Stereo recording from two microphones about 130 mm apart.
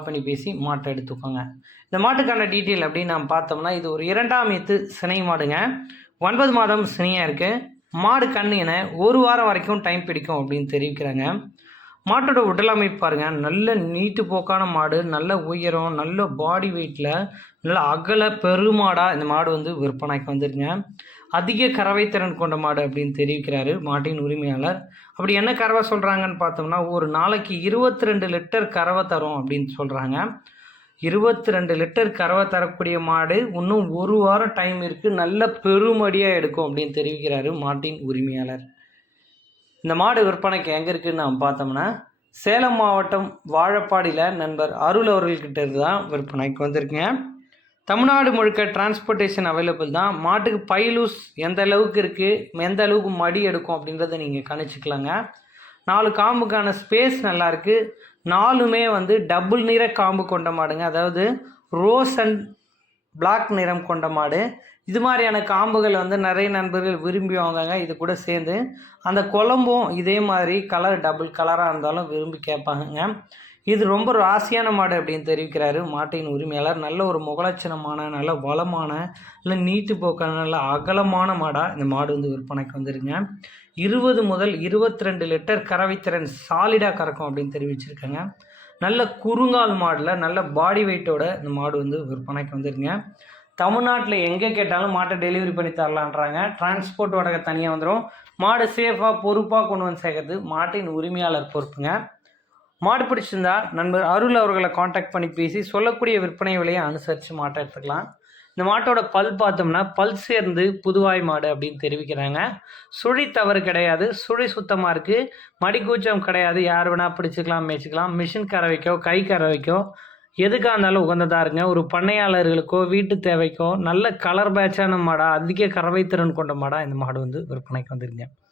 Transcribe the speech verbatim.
பண்ணி பேசி மாட்டை எடுத்துக்கோங்க. இந்த மாட்டுக்கான டீட்டெயில் அப்படின்னு நாம் பார்த்தோம்னா இது ஒரு இரண்டாம் ஈத்து சினை மாடுங்க. ஒன்பது மாதம் சினையாக இருக்குது. மாடு கண் என ஒரு வாரம் வரைக்கும் டைம் பிடிக்கும் அப்படின்னு தெரிவிக்கிறாங்க. மாட்டோட உடல் அமைப்பு பாருங்கள், நல்ல நீட்டு போக்கான மாடு, நல்ல உயரம், நல்ல பாடி வெயிட்டில் நல்ல அகல பெருமாடாக இந்த மாடு வந்து விற்பனைக்கு வந்துருங்க. அதிக கறவை திறன் கொண்ட மாடு அப்படின்னு தெரிவிக்கிறாரு மாட்டின் உரிமையாளர். அப்படி என்ன கறவை சொல்கிறாங்கன்னு பார்த்தோம்னா ஒரு நாளைக்கு இருபத்தி ரெண்டு லிட்டர் கறவை தரும் அப்படின்னு சொல்கிறாங்க. இருபத்தி ரெண்டு லிட்டர் கறவை தரக்கூடிய மாடு இன்னும் ஒரு வாரம் டைம் இருக்குது, நல்ல பெருமடியாக எடுக்கும் அப்படின்னு தெரிவிக்கிறாரு மாட்டின் உரிமையாளர். இந்த மாடு விற்பனைக்கு எங்கே இருக்குதுன்னு நாம் பார்த்தோம்னா சேலம் மாவட்டம் வாழப்பாடியில் நண்பர் அருள் அவர்கள்கிட்ட தான் விற்பனைக்கு வந்திருக்குங்க. தமிழ்நாடு முழுக்க டிரான்ஸ்போர்ட்டேஷன் அவைலபிள் தான். மாட்டுக்கு பைலூஸ் எந்த அளவுக்கு இருக்குது, எந்த அளவுக்கு மடி எடுக்கும் அப்படின்றத நீங்கள் கணிச்சிக்கலாங்க. நாலு காம்புக்கான ஸ்பேஸ் நல்லாயிருக்கு. நாலுமே வந்து டபுள் நிற காம்பு கொண்ட மாடுங்க, அதாவது ரோஸ் அண்ட் பிளாக் நிறம் கொண்ட மாடு. இது மாதிரியான காம்புகள் வந்து நிறைய நண்பர்கள் விரும்பி வாங்காங்க. இது கூட சேர்ந்து அந்த குழம்பும் இதே மாதிரி கலர் டபுள் கலராக இருந்தாலும் விரும்பி கேட்பாங்க. இது ரொம்ப ராசியான மாடு அப்படின்னு தெரிவிக்கிறாரு மாட்டின் உரிமையாளர். நல்ல ஒரு முகலட்சணமான, நல்ல வளமான, நல்ல நீட்டு போக்கான, நல்ல அகலமான மாடாக இந்த மாடு வந்து விற்பனைக்கு வந்துருங்க. இருபது முதல் இருபத்தி ரெண்டு லிட்டர் கறவைத்திறன் சாலிடாக கறக்கும் அப்படின்னு தெரிவிச்சிருக்காங்க. நல்ல குறுங்கால் மாடில் நல்ல பாடி வெயிட்டோட இந்த மாடு வந்து விற்பனைக்கு வந்துருங்க. தமிழ்நாட்டில் எங்கே கேட்டாலும் மாட்டை டெலிவரி பண்ணி தரலான்றாங்க. டிரான்ஸ்போர்ட் வாடகை தனியாக வந்துடும். மாடு சேஃபாக பொறுப்பாக கொண்டு வந்து சேர்க்கறது மாட்டின் உரிமையாளர் பொறுப்புங்க. மாடு பிடிச்சிருந்தா நண்பர் அருள் அவர்களை காண்டாக்ட் பண்ணி பேசி சொல்லக்கூடிய விற்பனை விலையை அனுசரித்து மாட்டை எடுத்துக்கலாம். இந்த மாட்டோட பல் பார்த்தோம்னா பல் சேர்ந்து புதுவாய் மாடு அப்படின்னு தெரிவிக்கிறாங்க. சுழி தவறு கிடையாது, சுழி சுத்தமாக இருக்குது, மடிக்கூச்சம் கிடையாது. யார் வேணால் பிடிச்சிக்கலாம், மேய்ச்சிக்கலாம். மிஷின் கறவைக்கோ கை கறவைக்கோ எதுக்காக இருந்தாலும் உகந்ததாக இருங்க. ஒரு பண்ணையாளர்களுக்கோ வீட்டு தேவைக்கோ நல்ல கலர் பேட்சான மாடாக, அதிக கறவை திறன் கொண்ட மாடாக இந்த மாடு வந்து விற்பனைக்கு வந்துருங்க.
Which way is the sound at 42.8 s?
20° right (ahead or behind).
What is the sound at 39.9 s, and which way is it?
A man's voice, 15° right (ahead or behind).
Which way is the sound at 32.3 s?
25° right (ahead or behind).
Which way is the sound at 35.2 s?
15° right (ahead or behind).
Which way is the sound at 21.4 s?
15° right (ahead or behind).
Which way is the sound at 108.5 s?
5° left (ahead or behind).